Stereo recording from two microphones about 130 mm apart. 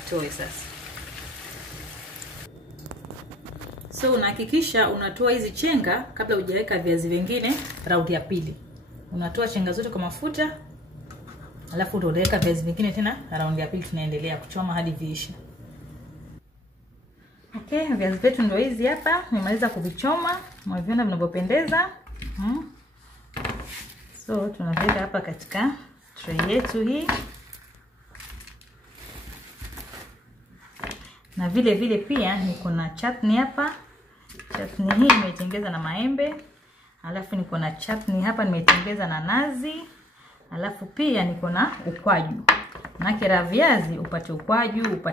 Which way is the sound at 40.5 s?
Centre (ahead or behind).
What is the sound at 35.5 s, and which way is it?
Speech, 10° left (ahead or behind).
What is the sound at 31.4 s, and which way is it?
Speech, centre (ahead or behind).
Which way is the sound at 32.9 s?
Centre (ahead or behind).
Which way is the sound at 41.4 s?
25° left (ahead or behind).